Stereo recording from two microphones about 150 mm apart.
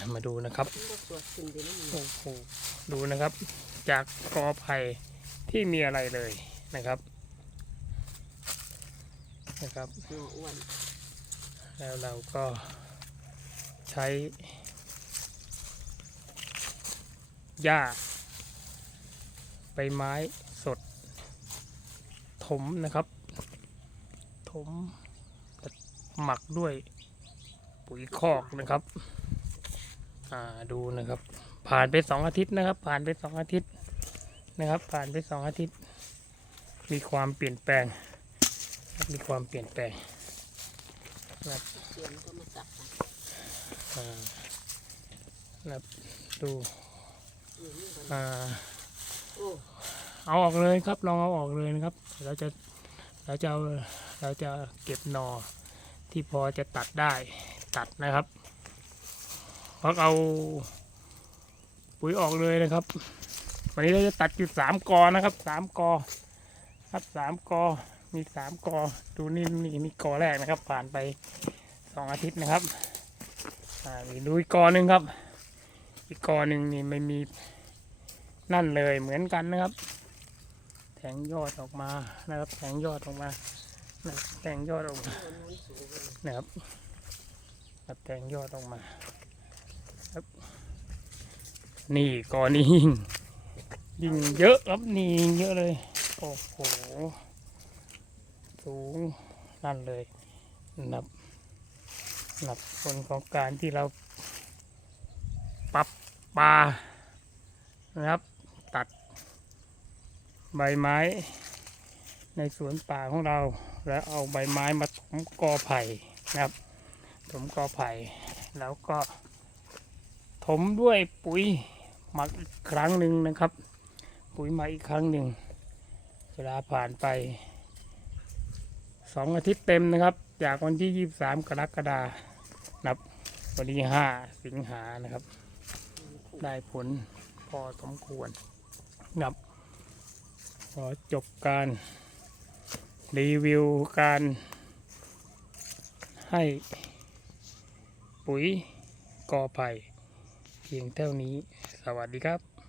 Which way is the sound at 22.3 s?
Centre (ahead or behind).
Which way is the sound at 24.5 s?
5° right (ahead or behind).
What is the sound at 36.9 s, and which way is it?
Speech, 10° right (ahead or behind).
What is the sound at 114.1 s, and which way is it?
Speech, 10° right (ahead or behind).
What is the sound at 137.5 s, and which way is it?
Speech, centre (ahead or behind).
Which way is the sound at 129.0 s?
Centre (ahead or behind).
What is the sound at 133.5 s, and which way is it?
Speech, 5° right (ahead or behind).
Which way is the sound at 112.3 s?
15° right (ahead or behind).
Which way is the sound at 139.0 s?
5° right (ahead or behind).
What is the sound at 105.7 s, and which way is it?
Speech, 5° right (ahead or behind).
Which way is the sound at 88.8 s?
Centre (ahead or behind).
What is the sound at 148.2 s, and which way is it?
Speech, centre (ahead or behind).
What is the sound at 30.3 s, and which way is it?
Speech, 5° left (ahead or behind).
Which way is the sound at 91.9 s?
Centre (ahead or behind).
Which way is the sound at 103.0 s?
20° right (ahead or behind).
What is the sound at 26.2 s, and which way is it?
Speech, 5° right (ahead or behind).